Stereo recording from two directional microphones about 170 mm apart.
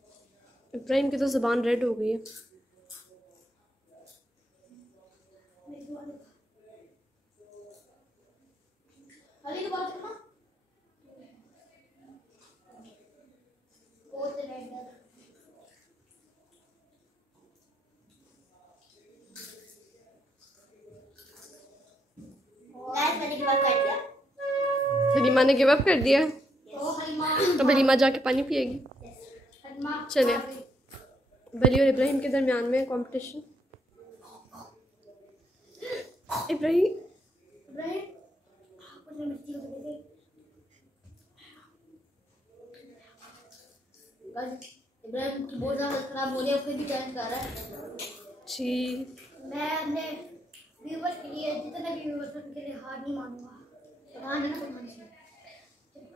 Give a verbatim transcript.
इब्राहिम की तो ज़ुबान रेड हो गई है। हलीमा ने गिव अप कर दिया। अब हलीमा जाके पानी पिएगी। चलिए, बली और इब्राहिम के दरमियान में कंपटीशन। इब्राहिम इब्राहिम की बहुत ज़्यादा खराब हो रही है, फिर भी चैलेंज कर रहा है जी। मैं अपने व्यूअर्स के लिए, जितने भी व्यूअर्स उनके लिए हार नहीं मानूंगा।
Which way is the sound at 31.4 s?
5° left (ahead or behind).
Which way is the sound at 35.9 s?
Centre (ahead or behind).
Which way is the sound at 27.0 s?
20° left (ahead or behind).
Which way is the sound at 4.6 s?
5° left (ahead or behind).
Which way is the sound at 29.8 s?
Centre (ahead or behind).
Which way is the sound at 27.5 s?
5° right (ahead or behind).